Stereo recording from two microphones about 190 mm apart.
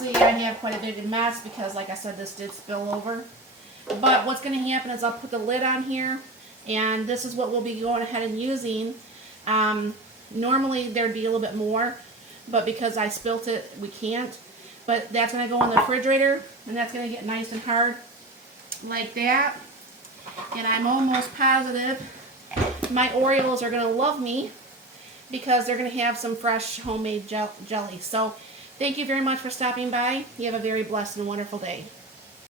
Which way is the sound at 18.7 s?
50° right (ahead or behind).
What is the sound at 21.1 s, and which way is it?
Speech, 45° right (ahead or behind).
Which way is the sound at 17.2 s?
30° right (ahead or behind).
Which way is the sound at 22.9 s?
35° right (ahead or behind).